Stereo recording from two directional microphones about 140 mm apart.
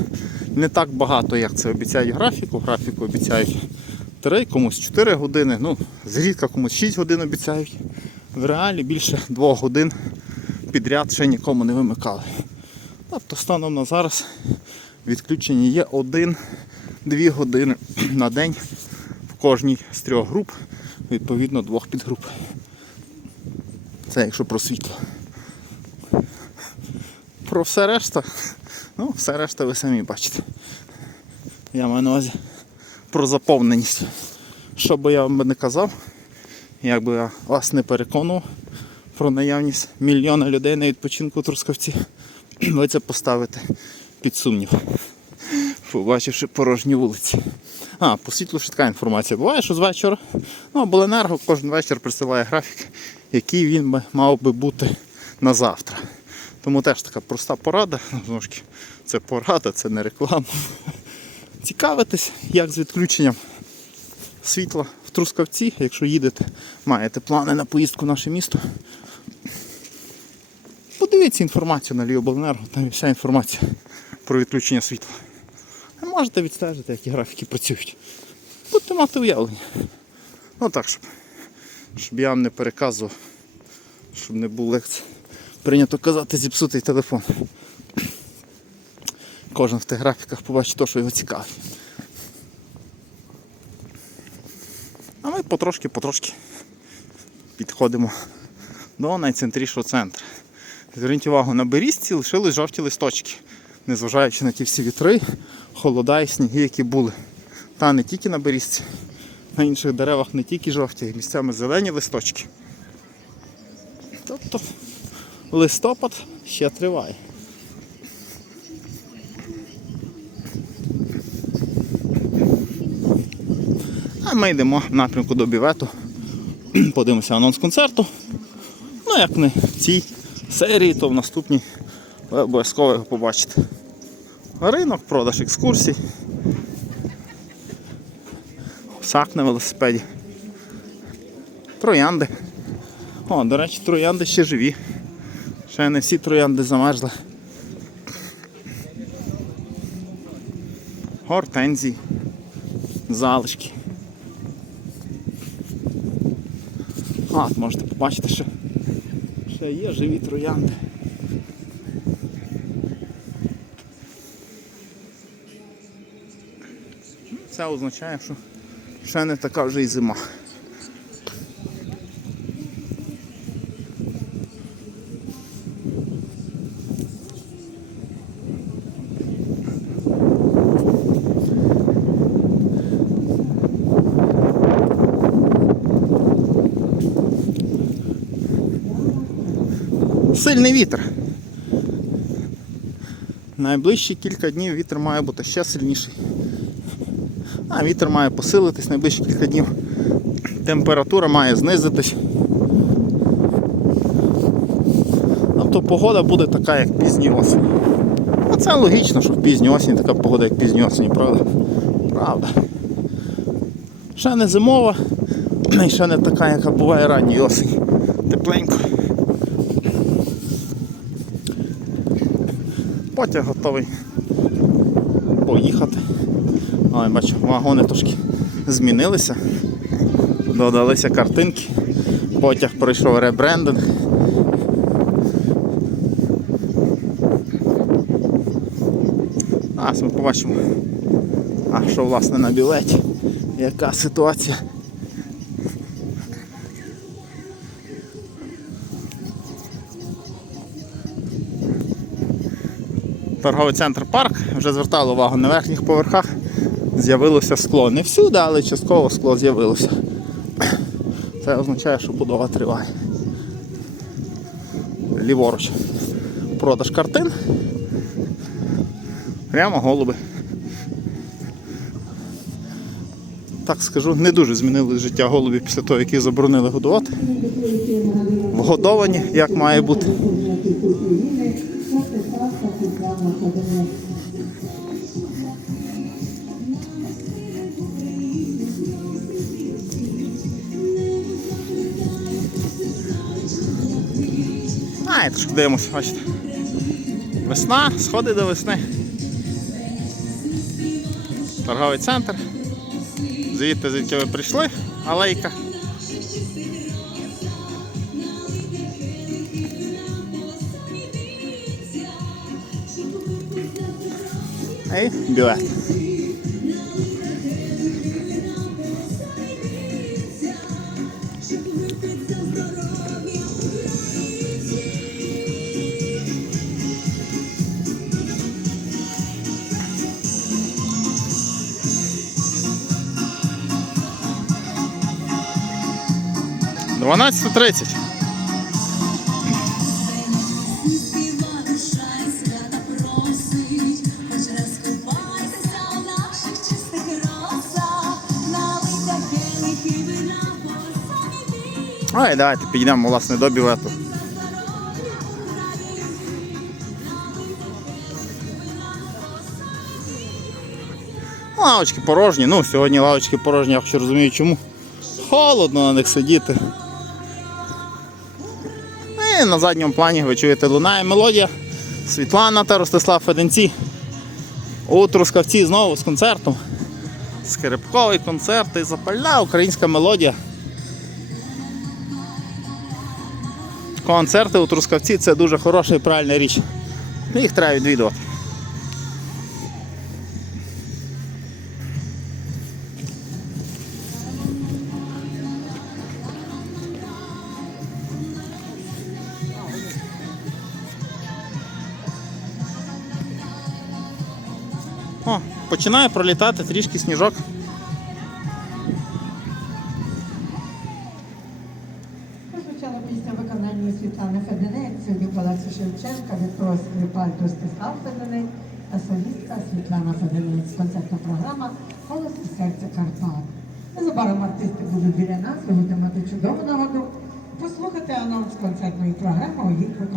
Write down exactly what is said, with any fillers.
Не так багато, як це обіцяють графіку. Графіку обіцяють три, комусь чотири години, ну, зрідка комусь шість годин обіцяють. В реалі більше двох годин підряд ще нікому не вимикали. Тобто станом на зараз відключення є один-дві години на день в кожній з трьох груп, відповідно двох підгруп. Це якщо про світло. Про все решта, ну все решта ви самі бачите. Я маю на увазі про заповненість. Що би я вам не казав, як би я вас не переконував про наявність мільйона людей на відпочинку у Трускавці, ви це поставите під сумнів, побачивши порожні вулиці. А, по світлу ще така інформація. Буває, що з вечора, ну, обленерго кожен вечір присилає графік, який він би мав би бути на завтра. Тому теж така проста порада, знову ж таки, це порада, це не реклама. Цікавитесь, як з відключенням світла в Трускавці, якщо їдете, маєте плани на поїздку в наше місто. Подивіться інформацію на Львівобленерго, там вся інформація про відключення світла. Можете відстежити, які графіки працюють. Будете мати уявлення. Ну так, щоб, щоб я вам не переказував, щоб не було, як це прийнято казати, зіпсутий телефон. Кожен в тих графіках побачить те, що його цікавить. А ми потрошки-потрошки підходимо до найцентрішого центру. Зверніть увагу, на Берізці лишились жовті листочки, незважаючи на ті всі вітри, холода і сніги, які були. Та не тільки на Берізці, на інших деревах не тільки жовті, а місцями зелені листочки. Тобто листопад ще триває. А ми йдемо в напрямку до бювету, подивимося анонс концерту. Ну, як не в цій серії, то в наступній ви обов'язково його побачите. Ринок, продаж екскурсій. Сак на велосипеді. Троянди. О, до речі, троянди ще живі. Ще не всі троянди замерзли. Гортензії. Залишки. А, можете побачити, що ще є живі троянди. Це означає, що ще не така вже і зима. Сильний вітер. Найближчі кілька днів вітер має бути ще сильніший. А вітер має посилитись найближчі кілька днів. Температура має знизитись. Тобто погода буде така, як пізній осінь. А це логічно, що в пізній осінь така погода, як пізній осінь, правда? Правда. Ще не зимова, і ще не така, яка буває ранньої осінь. Тепленько. Потяг готовий поїхати. О, я бачу, вагони трошки змінилися, додалися картинки, потяг пройшов ребрендинг. Зараз ми побачимо, а що власне на білеті, яка ситуація. Торговий центр «Парк», вже звертали увагу, на верхніх поверхах з'явилося скло. Не всюди, але частково скло з'явилося. Це означає, що будова триває. Ліворуч продаж картин. Прямо голуби. Так скажу, не дуже змінили життя голубів після того, як їх заборонили годувати. Вгодовані, як має бути. А, і трошки дивимося, бачите. Весна, сходи до весни. Торговий центр. Звідти, звідки ви прийшли, алейка. І білет. дванадцята тридцять. Ой, давайте підійдемо, власне, до білету. Лавочки порожні, ну сьогодні лавочки порожні, я хоч розумію чому. Холодно на них сидіти. І на задньому плані ви чуєте, лунає мелодія. Світлана та Ростислав Феденці у Трускавці знову з концертом. Скрипковий концерт і запальна українська мелодія. Концерти у Трускавці – це дуже хороша і правильна річ. Їх треба відвідувати. О, починає пролітати трішки сніжок. Прозвучала пісня виконання Світлани Феденець, сьогодні в Палаці Шевченка, від скрипаль Ростислав Феденець, а солістка Світлана Феденець. Концертна програма «Голос і серце Карпат». Незабаром артисти будуть біля нас, ви будете мати чудову нагоду послухати анонс концертної програми у їх виконанні.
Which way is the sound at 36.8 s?
10° left (ahead or behind).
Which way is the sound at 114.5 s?
50° left (ahead or behind).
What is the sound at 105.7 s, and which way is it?
Speech, 55° left (ahead or behind).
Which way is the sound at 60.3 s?
50° left (ahead or behind).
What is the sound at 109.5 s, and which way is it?
Speech, 45° left (ahead or behind).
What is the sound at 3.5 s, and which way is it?
Speech, 45° left (ahead or behind).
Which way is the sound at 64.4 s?
30° left (ahead or behind).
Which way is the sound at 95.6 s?
20° left (ahead or behind).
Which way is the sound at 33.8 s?
30° left (ahead or behind).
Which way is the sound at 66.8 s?
25° left (ahead or behind).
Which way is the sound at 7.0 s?
20° left (ahead or behind).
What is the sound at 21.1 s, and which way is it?
Speech, 55° left (ahead or behind).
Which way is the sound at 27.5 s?
35° left (ahead or behind).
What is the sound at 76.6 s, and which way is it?
Speech, 85° left.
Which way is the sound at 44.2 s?
50° left (ahead or behind).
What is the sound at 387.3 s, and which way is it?
Speech, 30° left (ahead or behind).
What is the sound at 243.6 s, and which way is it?
Speech, 50° left (ahead or behind).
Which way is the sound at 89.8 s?
30° left (ahead or behind).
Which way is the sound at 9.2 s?
35° left (ahead or behind).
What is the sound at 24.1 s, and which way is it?
Speech, 30° left (ahead or behind).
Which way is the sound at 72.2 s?
55° left (ahead or behind).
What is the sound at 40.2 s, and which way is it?
A man's voice, 55° left (ahead or behind).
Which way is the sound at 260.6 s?
25° left (ahead or behind).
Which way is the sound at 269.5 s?
15° left (ahead or behind).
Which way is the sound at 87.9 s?
40° left (ahead or behind).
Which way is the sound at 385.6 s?
40° left (ahead or behind).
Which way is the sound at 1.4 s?
25° left (ahead or behind).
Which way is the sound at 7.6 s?
60° left (ahead or behind).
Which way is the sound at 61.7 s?
40° left (ahead or behind).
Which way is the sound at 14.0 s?
35° left (ahead or behind).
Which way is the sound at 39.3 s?
25° left (ahead or behind).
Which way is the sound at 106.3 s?
25° left (ahead or behind).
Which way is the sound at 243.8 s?
30° left (ahead or behind).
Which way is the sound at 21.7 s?
40° left (ahead or behind).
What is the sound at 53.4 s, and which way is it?
Speech, 30° left (ahead or behind).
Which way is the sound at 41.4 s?
55° left (ahead or behind).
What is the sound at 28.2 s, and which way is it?
Speech, 25° left (ahead or behind).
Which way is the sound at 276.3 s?
25° left (ahead or behind).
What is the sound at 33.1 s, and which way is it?
Speech, 15° left (ahead or behind).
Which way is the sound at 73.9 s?
20° left (ahead or behind).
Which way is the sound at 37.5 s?
25° left (ahead or behind).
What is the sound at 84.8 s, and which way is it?
Speech, 45° left (ahead or behind).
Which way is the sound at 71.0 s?
80° left.